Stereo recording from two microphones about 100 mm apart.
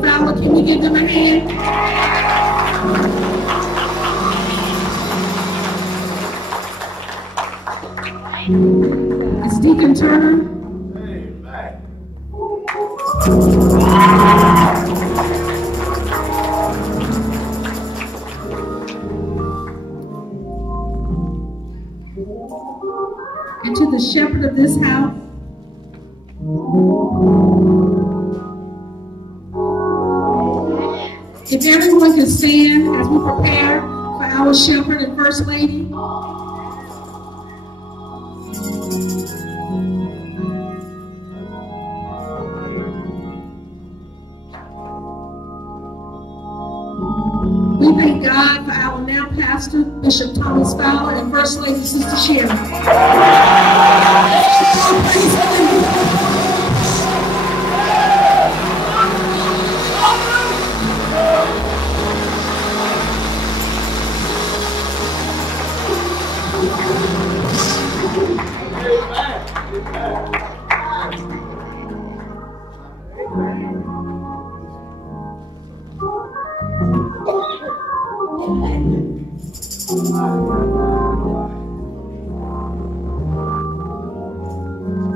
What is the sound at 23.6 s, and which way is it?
Speech, 40° left (ahead or behind).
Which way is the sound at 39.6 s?
50° left (ahead or behind).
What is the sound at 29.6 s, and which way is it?
Organ, 35° left (ahead or behind).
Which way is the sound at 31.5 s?
45° left (ahead or behind).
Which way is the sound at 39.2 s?
65° left (ahead or behind).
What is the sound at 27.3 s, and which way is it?
Organ, 30° left (ahead or behind).